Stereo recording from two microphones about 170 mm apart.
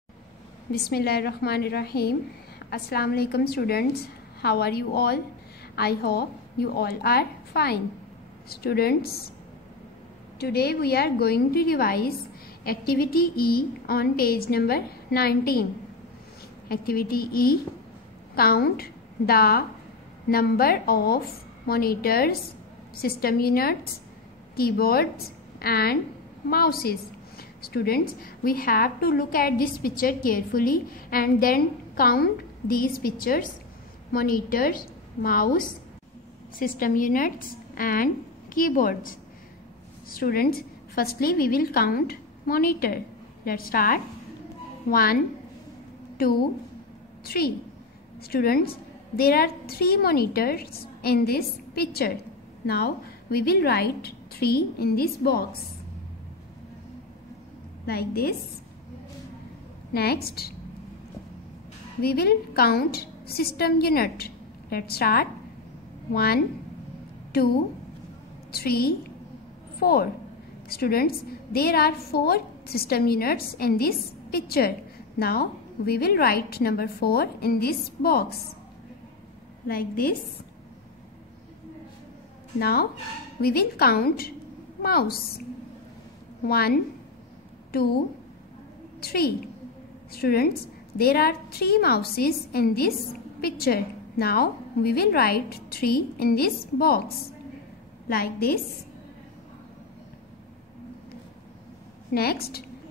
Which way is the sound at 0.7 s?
65° left (ahead or behind).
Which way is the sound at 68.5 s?
65° left (ahead or behind).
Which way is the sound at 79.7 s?
60° left (ahead or behind).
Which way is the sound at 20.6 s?
60° left (ahead or behind).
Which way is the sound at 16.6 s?
60° left (ahead or behind).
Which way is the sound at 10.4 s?
70° left (ahead or behind).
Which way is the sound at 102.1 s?
65° left (ahead or behind).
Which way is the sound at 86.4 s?
65° left (ahead or behind).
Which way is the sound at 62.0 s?
65° left (ahead or behind).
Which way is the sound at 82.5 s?
65° left (ahead or behind).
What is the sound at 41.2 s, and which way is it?
A woman's voice, 60° left (ahead or behind).